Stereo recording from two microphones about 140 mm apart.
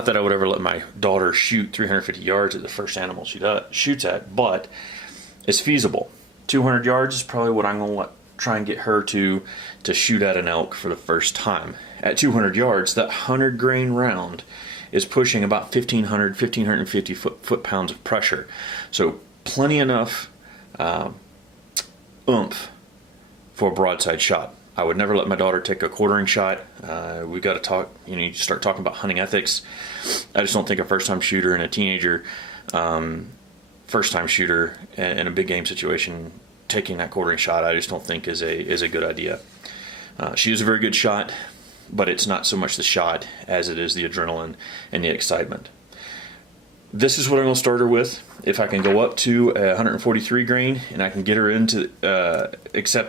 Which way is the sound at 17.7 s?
35° right (ahead or behind).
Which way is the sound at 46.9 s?
35° right (ahead or behind).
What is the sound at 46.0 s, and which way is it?
Gasp, 30° right (ahead or behind).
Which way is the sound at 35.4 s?
35° right (ahead or behind).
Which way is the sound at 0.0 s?
30° right (ahead or behind).